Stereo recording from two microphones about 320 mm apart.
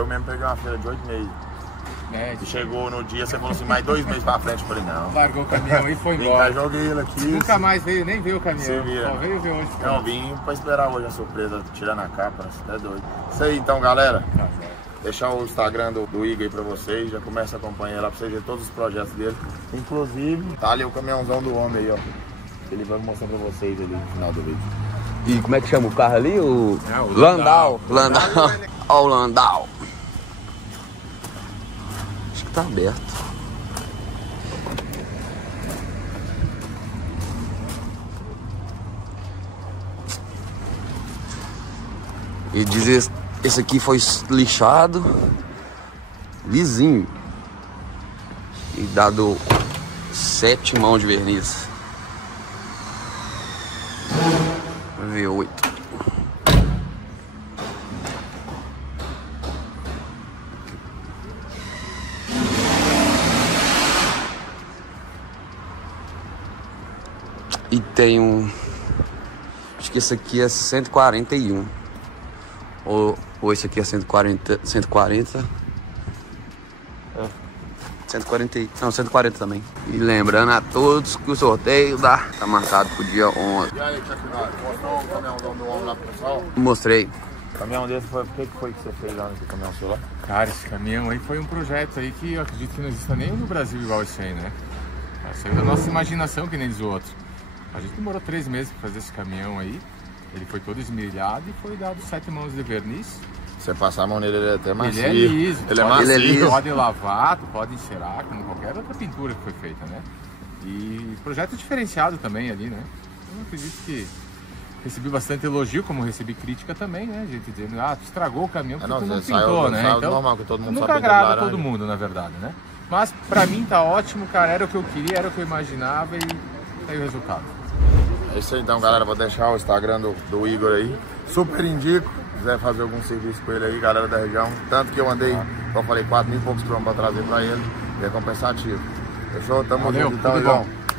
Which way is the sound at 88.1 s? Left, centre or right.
Centre.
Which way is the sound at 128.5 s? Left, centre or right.
Centre.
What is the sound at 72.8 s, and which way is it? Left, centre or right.
Speech, centre.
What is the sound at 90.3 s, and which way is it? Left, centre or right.
Speech, left.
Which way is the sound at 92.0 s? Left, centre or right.
Centre.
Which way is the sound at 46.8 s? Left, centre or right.
Centre.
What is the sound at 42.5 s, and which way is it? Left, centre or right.
Speech, centre.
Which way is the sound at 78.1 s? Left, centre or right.
Centre.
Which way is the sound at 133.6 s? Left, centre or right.
Centre.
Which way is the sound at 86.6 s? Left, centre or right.
Centre.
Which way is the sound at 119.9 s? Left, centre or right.
Centre.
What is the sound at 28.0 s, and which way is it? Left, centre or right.
Speech, centre.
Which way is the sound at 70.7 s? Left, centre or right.
Centre.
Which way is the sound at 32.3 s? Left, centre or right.
Centre.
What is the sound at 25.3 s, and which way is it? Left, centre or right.
Speech, centre.